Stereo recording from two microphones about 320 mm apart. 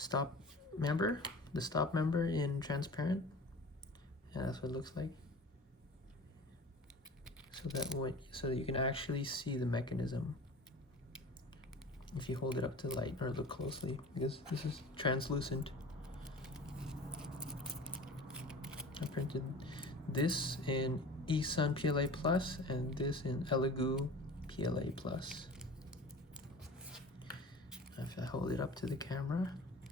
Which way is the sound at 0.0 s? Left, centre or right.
Centre.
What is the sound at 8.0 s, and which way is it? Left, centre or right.
Speech, centre.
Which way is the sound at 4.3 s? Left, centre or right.
Centre.